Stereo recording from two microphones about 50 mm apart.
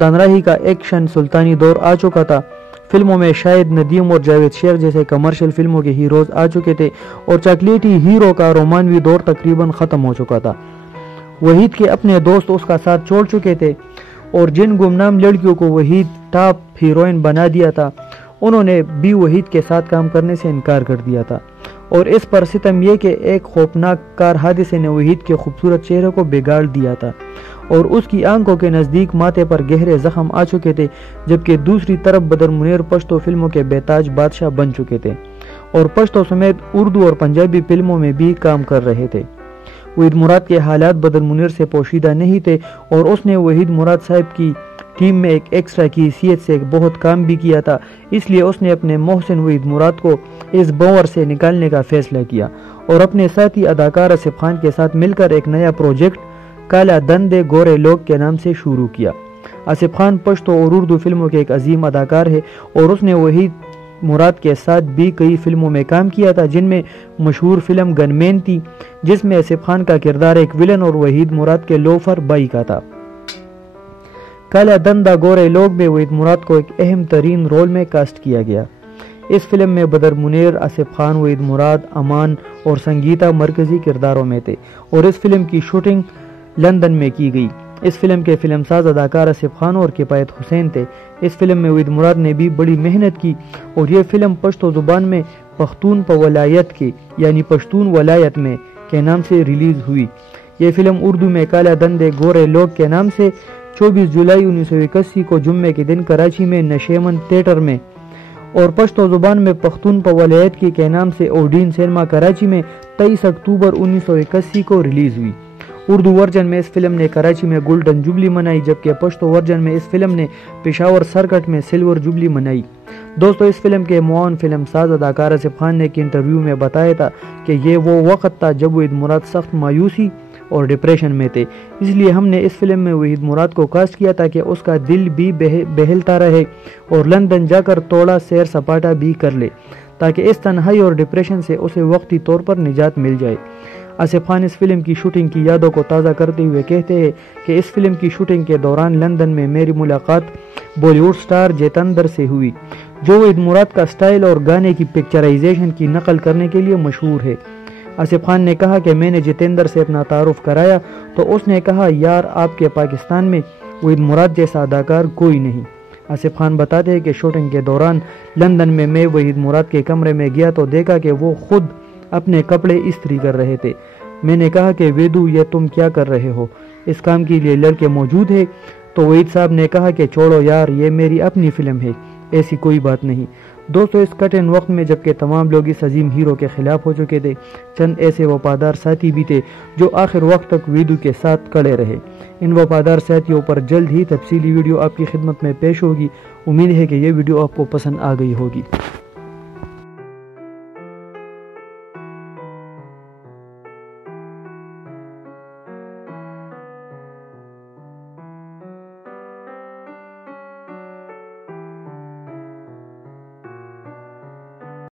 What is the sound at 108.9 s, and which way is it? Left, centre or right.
Speech, right.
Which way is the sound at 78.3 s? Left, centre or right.
Right.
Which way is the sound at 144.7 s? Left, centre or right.
Right.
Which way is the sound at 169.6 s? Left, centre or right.
Right.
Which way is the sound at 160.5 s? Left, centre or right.
Right.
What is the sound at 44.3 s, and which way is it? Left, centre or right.
Speech, centre.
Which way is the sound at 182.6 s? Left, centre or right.
Right.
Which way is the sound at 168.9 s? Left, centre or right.
Right.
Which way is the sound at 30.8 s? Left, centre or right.
Centre.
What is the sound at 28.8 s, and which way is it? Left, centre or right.
Speech, centre.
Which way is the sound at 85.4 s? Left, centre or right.
Right.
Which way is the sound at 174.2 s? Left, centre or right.
Right.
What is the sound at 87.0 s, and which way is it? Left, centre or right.
Speech, right.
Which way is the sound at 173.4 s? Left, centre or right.
Right.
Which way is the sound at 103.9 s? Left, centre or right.
Right.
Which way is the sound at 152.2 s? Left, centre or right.
Right.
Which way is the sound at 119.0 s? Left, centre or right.
Centre.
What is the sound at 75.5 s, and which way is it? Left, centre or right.
Speech, right.